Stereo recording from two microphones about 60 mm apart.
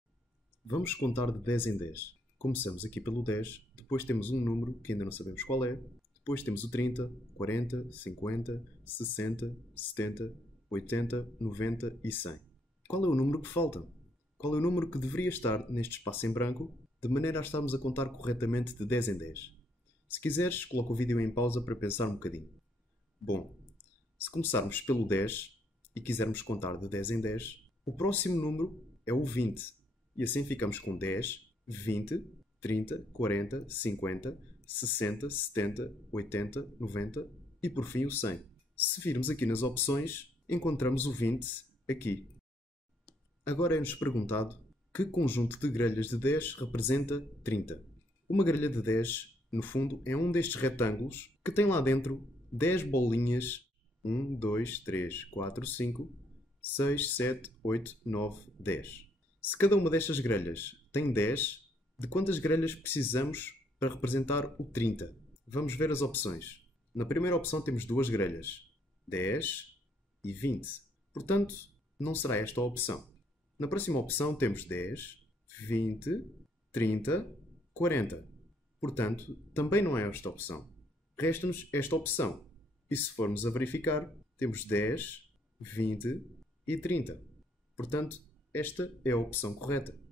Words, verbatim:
Vamos contar de dez em dez. Começamos aqui pelo dez, depois temos um número que ainda não sabemos qual é, depois temos o trinta, quarenta, cinquenta, sessenta, setenta, oitenta, noventa e cem. Qual é o número que falta? Qual é o número que deveria estar neste espaço em branco, de maneira a estarmos a contar corretamente de dez em dez? Se quiseres, coloca o vídeo em pausa para pensar um bocadinho. Bom, se começarmos pelo dez e quisermos contar de dez em dez, o próximo número é o vinte. E assim ficamos com dez, vinte, trinta, quarenta, cinquenta, sessenta, setenta, oitenta, noventa e por fim o cem. Se virmos aqui nas opções, encontramos o vinte aqui. Agora é-nos perguntado que conjunto de grelhas de dez representa trinta. Uma grelha de dez, no fundo, é um destes retângulos que tem lá dentro dez bolinhas. um, dois, três, quatro, cinco, seis, sete, oito, nove, dez. Se cada uma destas grelhas tem dez, de quantas grelhas precisamos para representar o trinta? Vamos ver as opções. Na primeira opção temos duas grelhas, dez e vinte. Portanto, não será esta a opção. Na próxima opção temos dez, vinte, trinta, quarenta. Portanto, também não é esta a opção. Resta-nos esta opção. E se formos a verificar, temos dez, vinte e trinta. Portanto, esta é a opção correta.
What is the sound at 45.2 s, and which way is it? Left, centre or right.
Speech, left.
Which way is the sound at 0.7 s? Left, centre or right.
Left.